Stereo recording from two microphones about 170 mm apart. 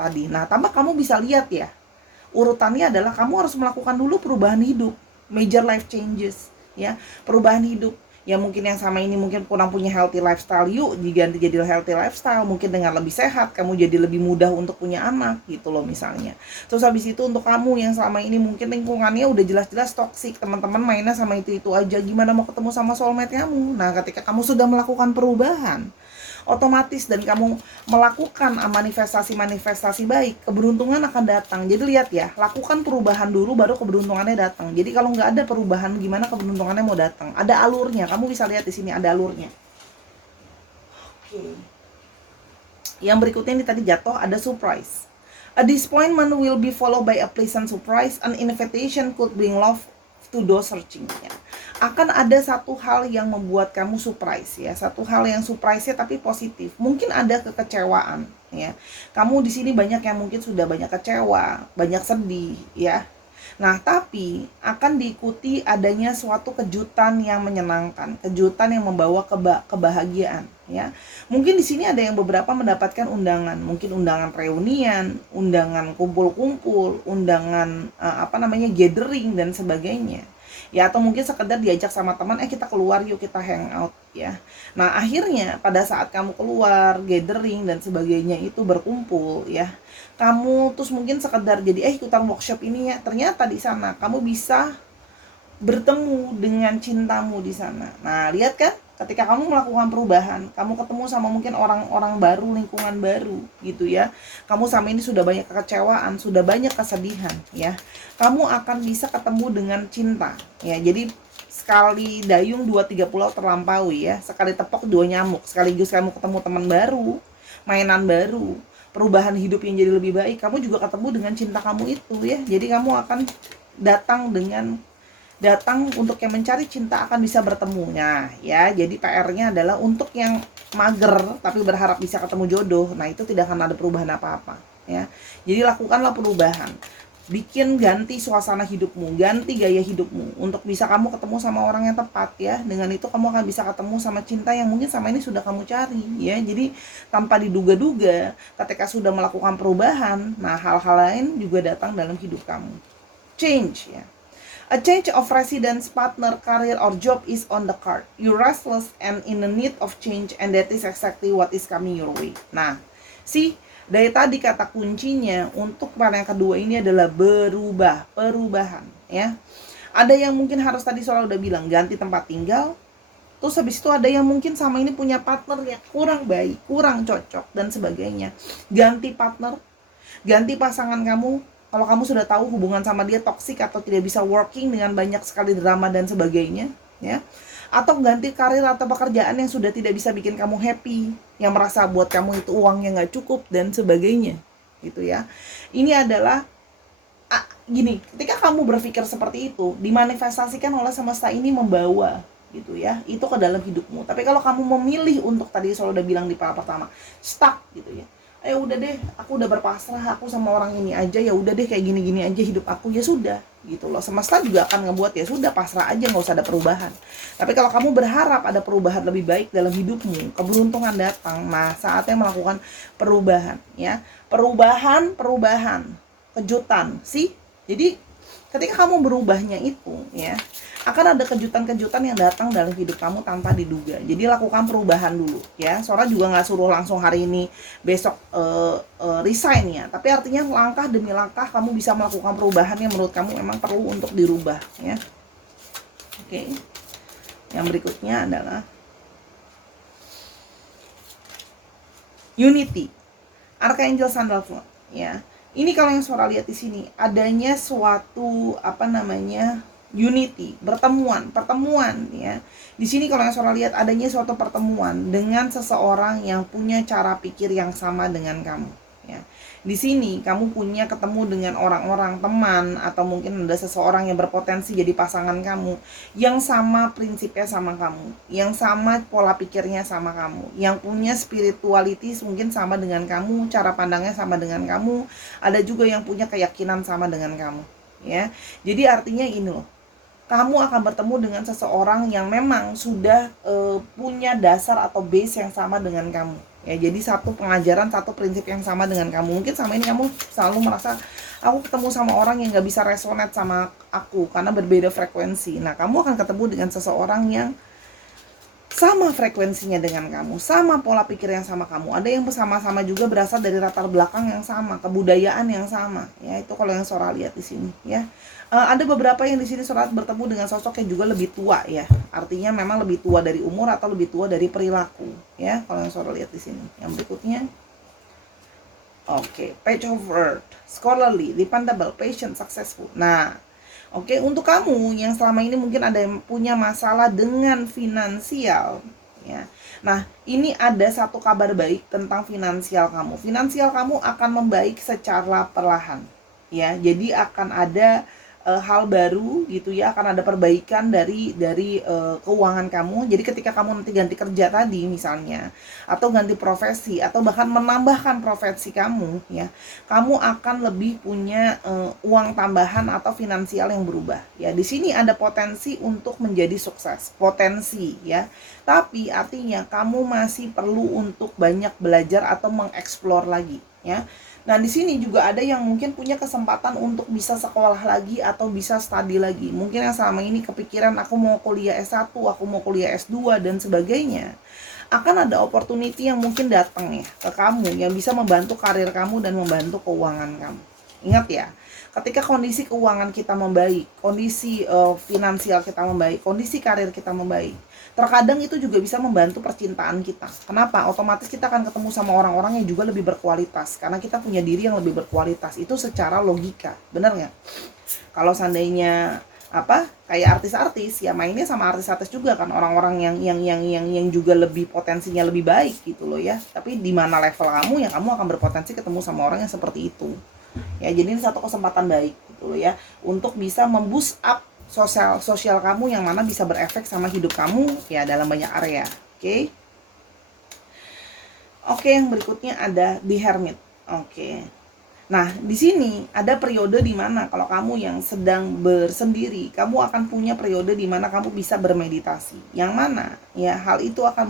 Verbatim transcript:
tadi. Nah, tambah kamu bisa lihat ya, urutannya adalah kamu harus melakukan dulu perubahan hidup, major life changes, ya, perubahan hidup. Ya mungkin yang sama ini mungkin kurang punya healthy lifestyle, yuk diganti jadi healthy lifestyle, mungkin dengan lebih sehat, kamu jadi lebih mudah untuk punya anak gitu loh misalnya. Terus habis itu untuk kamu yang selama ini mungkin lingkungannya udah jelas-jelas toksik, teman-teman mainnya sama itu-itu aja, gimana mau ketemu sama soulmate kamu? Nah, ketika kamu sudah melakukan perubahan, otomatis dan kamu melakukan manifestasi-manifestasi baik, keberuntungan akan datang. Jadi lihat ya, lakukan perubahan dulu baru keberuntungannya datang. Jadi kalau nggak ada perubahan, gimana keberuntungannya mau datang? Ada alurnya, kamu bisa lihat di sini ada alurnya. Oke. Yang berikutnya ini tadi jatuh, ada surprise. A disappointment will be followed by a pleasant surprise. An invitation could bring love to those searching. Ya. Akan ada satu hal yang membuat kamu surprise ya, satu hal yang surprise-nya tapi positif. Mungkin ada kekecewaan ya. Kamu di sini banyak yang mungkin sudah banyak kecewa, banyak sedih ya. Nah, tapi akan diikuti adanya suatu kejutan yang menyenangkan, kejutan yang membawa keba- kebahagiaan ya. Mungkin di sini ada yang beberapa mendapatkan undangan, mungkin undangan reunian, undangan kumpul-kumpul, undangan uh, apa namanya gathering dan sebagainya. Ya, atau mungkin sekedar diajak sama teman, eh kita keluar yuk, kita hangout ya. Nah, akhirnya pada saat kamu keluar, gathering dan sebagainya itu berkumpul ya. Kamu terus mungkin sekedar jadi eh ikutan workshop ini ya. Ternyata di sana kamu bisa bertemu dengan cintamu di sana. Nah, lihat kan? Ketika kamu melakukan perubahan, kamu ketemu sama mungkin orang-orang baru, lingkungan baru gitu ya. Kamu sama ini sudah banyak kekecewaan, sudah banyak kesedihan ya. Kamu akan bisa ketemu dengan cinta ya. Jadi sekali dayung dua tiga pulau terlampaui ya. Sekali tepok dua nyamuk. Sekaligus kamu ketemu teman baru, mainan baru, perubahan hidup yang jadi lebih baik. Kamu juga ketemu dengan cinta kamu itu ya. Jadi kamu akan datang dengan datang untuk yang mencari cinta akan bisa bertemu. Nah ya, jadi P R-nya adalah untuk yang mager tapi berharap bisa ketemu jodoh. Nah, itu tidak akan ada perubahan apa-apa ya. Jadi lakukanlah perubahan, bikin ganti suasana hidupmu, ganti gaya hidupmu untuk bisa kamu ketemu sama orang yang tepat ya. Dengan itu kamu akan bisa ketemu sama cinta yang mungkin sama ini sudah kamu cari ya. Jadi tanpa diduga-duga, ketika sudah melakukan perubahan, nah hal-hal lain juga datang dalam hidup kamu. Change ya. A change of residence, partner, career, or job is on the card. You're restless and in the need of change, and that is exactly what is coming your way. Nah, see, dari tadi kata kuncinya untuk yang kedua ini adalah berubah, perubahan, ya. Ada yang mungkin harus tadi soal udah bilang ganti tempat tinggal. Terus habis itu ada yang mungkin sama ini punya partner yang kurang baik, kurang cocok dan sebagainya. Ganti partner, ganti pasangan kamu. Kalau kamu sudah tahu hubungan sama dia toksik atau tidak bisa working dengan banyak sekali drama dan sebagainya, ya. Atau ganti karir atau pekerjaan yang sudah tidak bisa bikin kamu happy, yang merasa buat kamu itu uangnya nggak cukup dan sebagainya, gitu ya. Ini adalah ah, gini, ketika kamu berpikir seperti itu, dimanifestasikan oleh semesta ini membawa, gitu ya, itu ke dalam hidupmu. Tapi kalau kamu memilih untuk tadi saya udah bilang di part pertama, stuck, gitu ya. Eh udah deh, aku udah berpasrah, aku sama orang ini aja, ya udah deh kayak gini-gini aja hidup aku, ya sudah gitu loh. Semesta juga akan ngebuat ya sudah pasrah aja, nggak usah ada perubahan. Tapi kalau kamu berharap ada perubahan lebih baik dalam hidupmu, keberuntungan datang. Nah, saatnya melakukan perubahan ya. Perubahan, perubahan, kejutan sih. Jadi ketika kamu berubahnya itu ya, Akan ada kejutan-kejutan yang datang dalam hidup kamu tanpa diduga. Jadi lakukan perubahan dulu ya. Sora juga nggak suruh langsung hari ini besok uh, uh, resign ya. Tapi artinya langkah demi langkah kamu bisa melakukan perubahan yang menurut kamu memang perlu untuk dirubah ya. Oke. Yang berikutnya adalah Unity, Archangel Sandalwood ya. Ini kalau yang Sora lihat di sini adanya suatu apa namanya unity, pertemuan, pertemuan ya. Di sini kalau yang Sora lihat adanya suatu pertemuan dengan seseorang yang punya cara pikir yang sama dengan kamu ya. Di sini kamu punya ketemu dengan orang-orang teman atau mungkin ada seseorang yang berpotensi jadi pasangan kamu yang sama prinsipnya sama kamu, yang sama pola pikirnya sama kamu, yang punya spirituality mungkin sama dengan kamu, cara pandangnya sama dengan kamu, ada juga yang punya keyakinan sama dengan kamu ya. Jadi artinya ini loh, kamu akan bertemu dengan seseorang yang memang sudah e, punya dasar atau base yang sama dengan kamu ya. Jadi satu pengajaran, satu prinsip yang sama dengan kamu. Mungkin sama ini kamu selalu merasa aku ketemu sama orang yang gak bisa resonate sama aku karena berbeda frekuensi. Nah kamu akan ketemu dengan seseorang yang sama frekuensinya dengan kamu, sama pola pikir yang sama kamu. Ada yang bersama-sama juga berasal dari latar belakang yang sama, kebudayaan yang sama ya. Itu kalau yang Sora lihat di sini ya. Uh, ada beberapa yang di sini Sora bertemu dengan sosok yang juga lebih tua ya. Artinya memang lebih tua dari umur atau lebih tua dari perilaku ya. Kalau yang Sora lihat di sini. Yang berikutnya, oke, okay. Page of Earth, scholarly, dependable, patient, successful. Nah, oke, okay, untuk kamu yang selama ini mungkin ada yang punya masalah dengan finansial ya. Nah, ini ada satu kabar baik tentang finansial kamu. Finansial kamu akan membaik secara perlahan ya. Jadi akan ada e, hal baru gitu ya, akan ada perbaikan dari dari e, keuangan kamu. Jadi ketika kamu nanti ganti kerja tadi misalnya, atau ganti profesi, atau bahkan menambahkan profesi kamu ya, kamu akan lebih punya e, uang tambahan atau finansial yang berubah ya. Di sini ada potensi untuk menjadi sukses, potensi ya. Tapi artinya kamu masih perlu untuk banyak belajar atau mengeksplor lagi ya. Nah, di sini juga ada yang mungkin punya kesempatan untuk bisa sekolah lagi atau bisa studi lagi. Mungkin yang selama ini kepikiran aku mau kuliah S satu, aku mau kuliah S dua dan sebagainya. Akan ada opportunity yang mungkin datang ya ke kamu yang bisa membantu karir kamu dan membantu keuangan kamu. Ingat ya, ketika kondisi keuangan kita membaik, kondisi uh, finansial kita membaik, kondisi karir kita membaik, terkadang itu juga bisa membantu percintaan kita. Kenapa? Otomatis kita akan ketemu sama orang-orang yang juga lebih berkualitas, karena kita punya diri yang lebih berkualitas. Itu secara logika, benar nggak? Kalau seandainya apa kayak artis-artis ya, mainnya sama artis-artis juga kan, orang-orang yang yang yang yang yang juga lebih potensinya lebih baik gitu loh ya. Tapi di mana level kamu ya, kamu akan berpotensi ketemu sama orang yang seperti itu. Ya, jadi ini satu kesempatan baik gitu loh ya, untuk bisa memboost up sosial sosial kamu yang mana bisa berefek sama hidup kamu ya dalam banyak area. Oke. Okay? Oke, okay, yang berikutnya ada The Hermit. Oke. Okay. Nah, di sini ada periode di mana kalau kamu yang sedang bersendiri, kamu akan punya periode di mana kamu bisa bermeditasi. Yang mana ya hal itu akan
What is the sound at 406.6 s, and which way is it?
Speech, 65° right (ahead or behind).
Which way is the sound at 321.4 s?
60° right (ahead or behind).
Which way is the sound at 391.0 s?
60° right (ahead or behind).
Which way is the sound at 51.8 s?
65° right (ahead or behind).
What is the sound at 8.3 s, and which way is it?
A woman's voice, 65° right (ahead or behind).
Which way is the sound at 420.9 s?
65° right (ahead or behind).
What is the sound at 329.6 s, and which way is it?
A woman's voice, 65° right (ahead or behind).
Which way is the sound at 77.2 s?
60° right (ahead or behind).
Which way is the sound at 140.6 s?
60° right (ahead or behind).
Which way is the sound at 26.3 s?
65° right (ahead or behind).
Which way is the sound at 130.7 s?
60° right (ahead or behind).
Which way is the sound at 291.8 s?
65° right (ahead or behind).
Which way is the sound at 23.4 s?
70° right (ahead or behind).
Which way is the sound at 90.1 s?
60° right (ahead or behind).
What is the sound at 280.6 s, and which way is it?
A woman's voice, 65° right (ahead or behind).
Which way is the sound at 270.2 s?
60° right (ahead or behind).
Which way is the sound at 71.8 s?
65° right (ahead or behind).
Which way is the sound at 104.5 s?
65° right (ahead or behind).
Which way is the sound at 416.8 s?
60° right (ahead or behind).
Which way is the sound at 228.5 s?
65° right (ahead or behind).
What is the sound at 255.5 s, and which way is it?
Speech, 65° right (ahead or behind).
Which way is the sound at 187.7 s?
60° right (ahead or behind).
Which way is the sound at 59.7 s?
65° right (ahead or behind).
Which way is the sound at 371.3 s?
60° right (ahead or behind).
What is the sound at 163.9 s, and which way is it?
A woman's voice, 60° right (ahead or behind).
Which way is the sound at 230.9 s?
60° right (ahead or behind).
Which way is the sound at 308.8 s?
60° right (ahead or behind).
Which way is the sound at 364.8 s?
60° right (ahead or behind).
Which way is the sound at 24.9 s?
40° right (ahead or behind).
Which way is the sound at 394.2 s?
60° right (ahead or behind).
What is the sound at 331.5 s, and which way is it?
A woman's voice, 60° right (ahead or behind).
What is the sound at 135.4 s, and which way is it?
Speech, 65° right (ahead or behind).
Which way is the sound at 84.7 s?
60° right (ahead or behind).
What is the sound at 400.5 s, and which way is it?
Speech, 55° right (ahead or behind).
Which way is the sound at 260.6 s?
65° right (ahead or behind).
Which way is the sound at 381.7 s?
65° right (ahead or behind).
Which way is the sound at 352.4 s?
60° right (ahead or behind).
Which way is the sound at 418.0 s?
70° right (ahead or behind).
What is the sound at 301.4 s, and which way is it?
A woman's voice, 65° right (ahead or behind).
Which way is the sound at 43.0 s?
70° right (ahead or behind).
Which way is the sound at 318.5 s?
65° right (ahead or behind).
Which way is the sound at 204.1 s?
65° right (ahead or behind).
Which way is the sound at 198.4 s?
60° right (ahead or behind).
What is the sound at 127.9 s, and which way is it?
Speech, 60° right (ahead or behind).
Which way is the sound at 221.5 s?
60° right (ahead or behind).